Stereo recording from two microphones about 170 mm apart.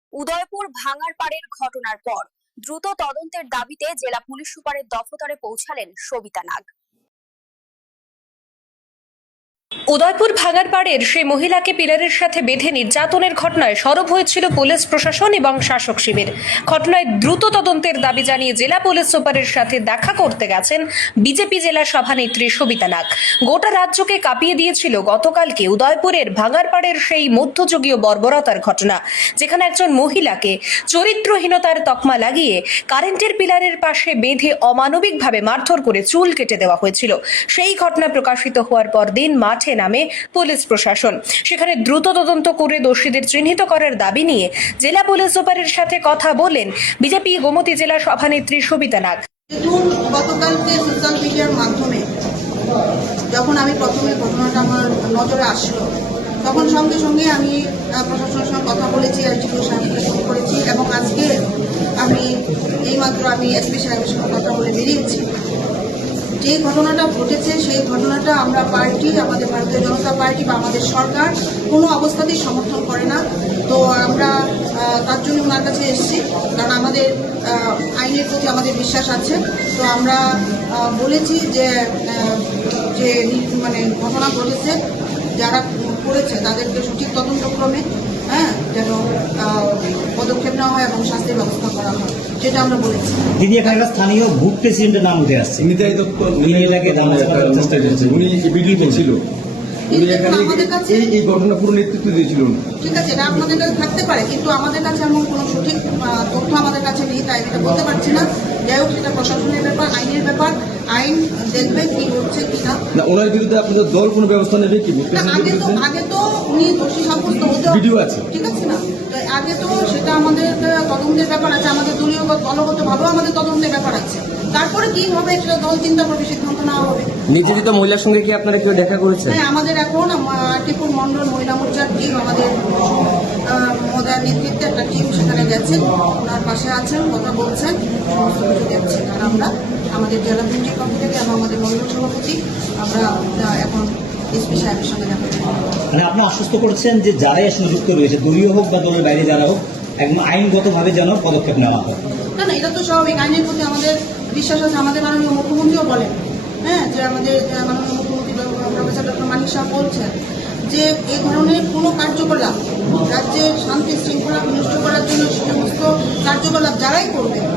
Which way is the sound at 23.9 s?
10° left (ahead or behind).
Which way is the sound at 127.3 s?
25° left (ahead or behind).